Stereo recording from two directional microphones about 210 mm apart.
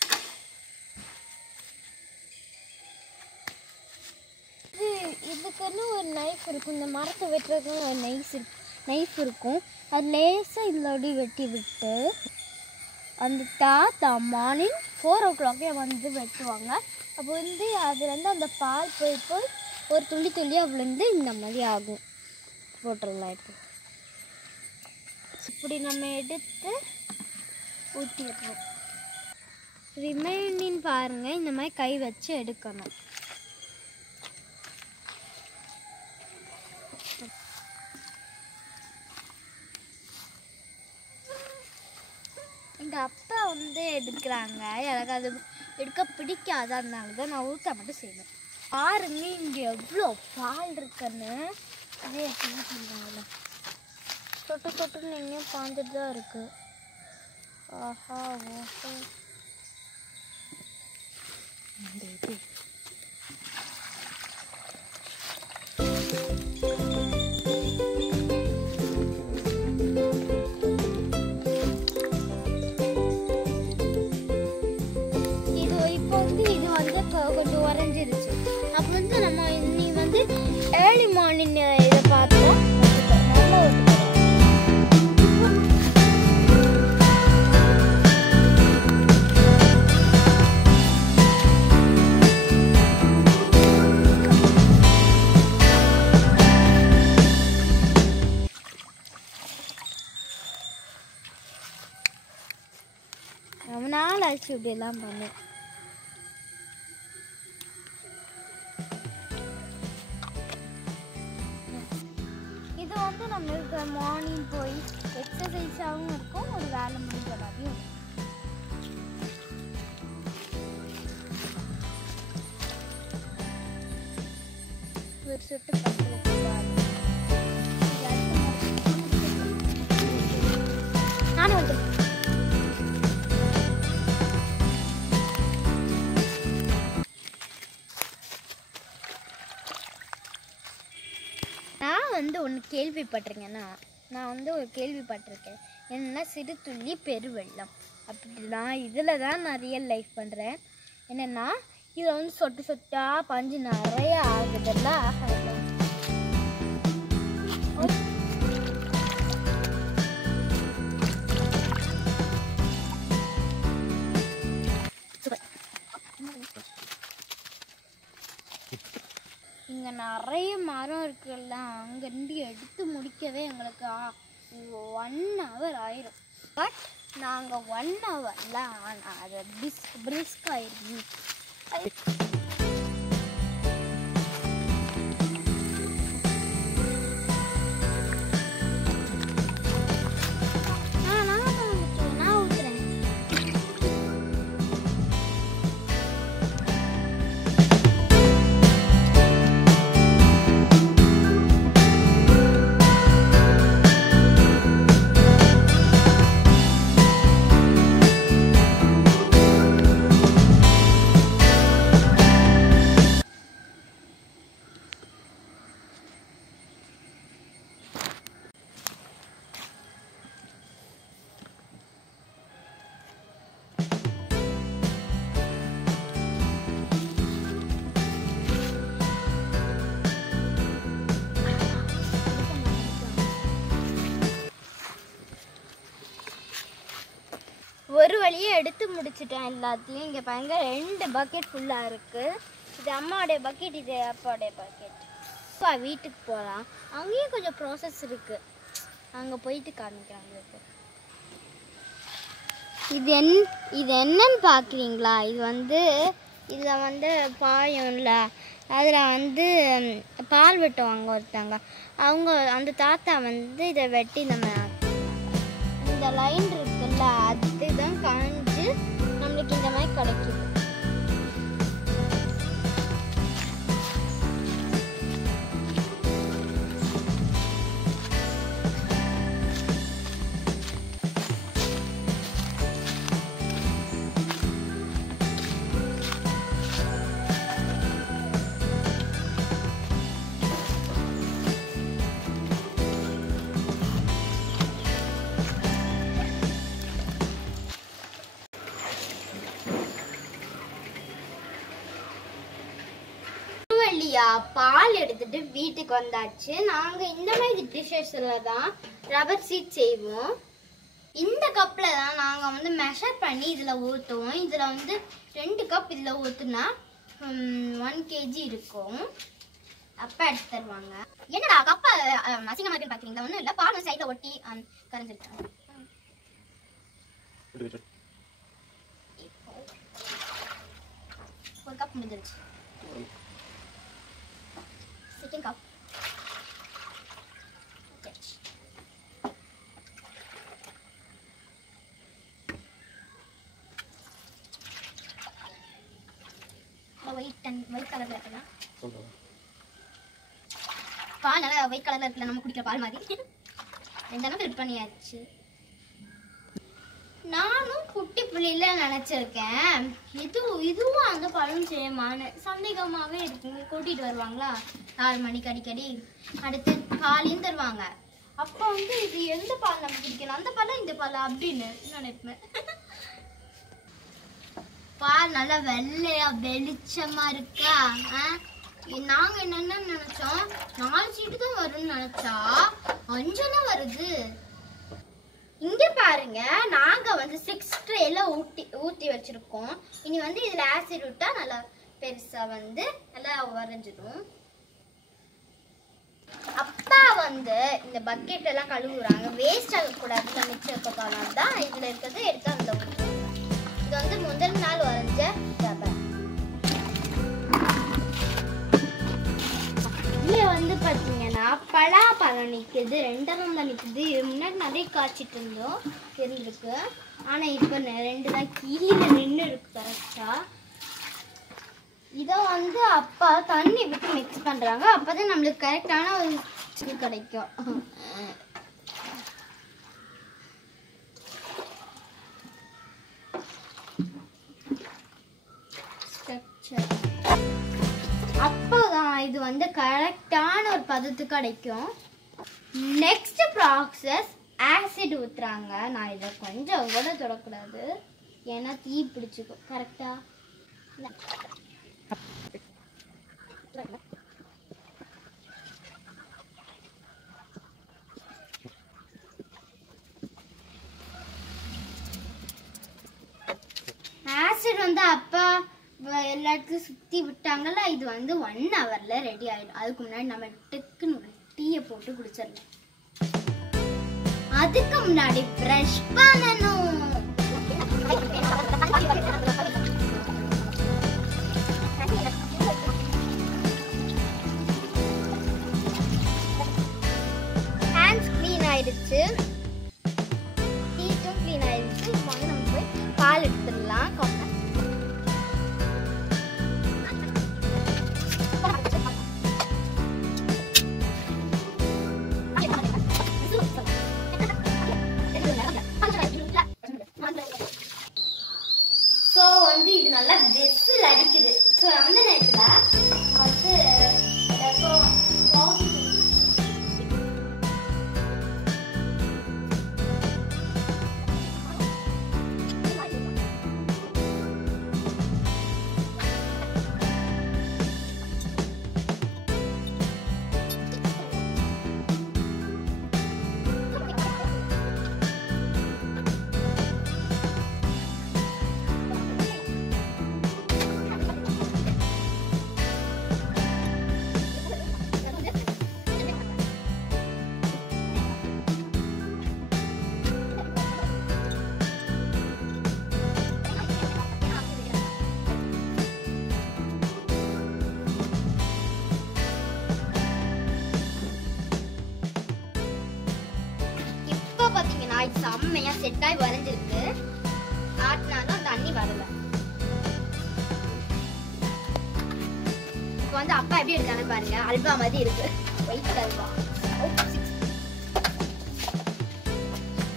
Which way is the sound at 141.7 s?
Centre (ahead or behind).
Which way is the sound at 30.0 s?
5° right (ahead or behind).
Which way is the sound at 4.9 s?
15° right (ahead or behind).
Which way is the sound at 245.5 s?
Centre (ahead or behind).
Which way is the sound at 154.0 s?
10° right (ahead or behind).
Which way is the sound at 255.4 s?
20° right (ahead or behind).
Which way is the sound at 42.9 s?
5° right (ahead or behind).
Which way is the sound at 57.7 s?
10° right (ahead or behind).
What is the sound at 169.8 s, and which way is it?
Speech, 5° right (ahead or behind).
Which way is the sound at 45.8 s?
Centre (ahead or behind).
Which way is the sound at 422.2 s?
15° left (ahead or behind).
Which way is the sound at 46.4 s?
Centre (ahead or behind).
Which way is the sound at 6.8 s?
20° right (ahead or behind).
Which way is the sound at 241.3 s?
15° right (ahead or behind).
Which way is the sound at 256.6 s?
40° right (ahead or behind).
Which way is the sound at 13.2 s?
25° right (ahead or behind).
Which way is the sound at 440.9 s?
Centre (ahead or behind).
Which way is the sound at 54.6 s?
15° right (ahead or behind).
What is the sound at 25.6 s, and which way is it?
Speech, 5° left (ahead or behind).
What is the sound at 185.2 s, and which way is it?
Music, centre (ahead or behind).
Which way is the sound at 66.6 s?
Centre (ahead or behind).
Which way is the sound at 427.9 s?
15° left (ahead or behind).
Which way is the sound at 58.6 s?
5° left (ahead or behind).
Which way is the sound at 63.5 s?
5° left (ahead or behind).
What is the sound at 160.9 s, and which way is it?
Music, centre (ahead or behind).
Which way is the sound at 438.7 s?
15° left (ahead or behind).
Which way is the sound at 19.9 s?
20° right (ahead or behind).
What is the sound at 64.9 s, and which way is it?
Clip-clop, centre (ahead or behind).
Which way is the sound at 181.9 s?
Centre (ahead or behind).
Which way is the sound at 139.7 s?
5° left (ahead or behind).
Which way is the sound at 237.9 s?
Centre (ahead or behind).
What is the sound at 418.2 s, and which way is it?
A child's voice, 5° right (ahead or behind).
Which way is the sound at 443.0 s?
5° right (ahead or behind).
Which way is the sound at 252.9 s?
15° right (ahead or behind).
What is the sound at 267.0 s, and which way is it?
Music, 30° right (ahead or behind).